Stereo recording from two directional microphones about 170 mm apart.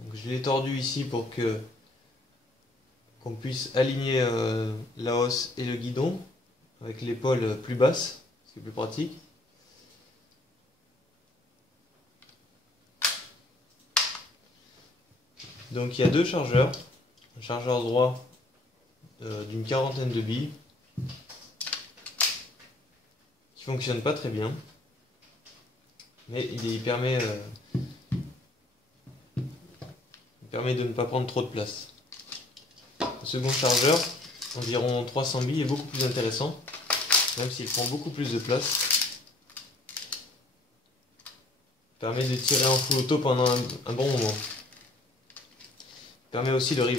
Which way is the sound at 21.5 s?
10° left (ahead or behind).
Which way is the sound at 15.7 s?
30° left (ahead or behind).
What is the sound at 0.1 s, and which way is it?
A man's voice, 25° left (ahead or behind).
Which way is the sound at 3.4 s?
25° left (ahead or behind).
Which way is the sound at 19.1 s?
30° left (ahead or behind).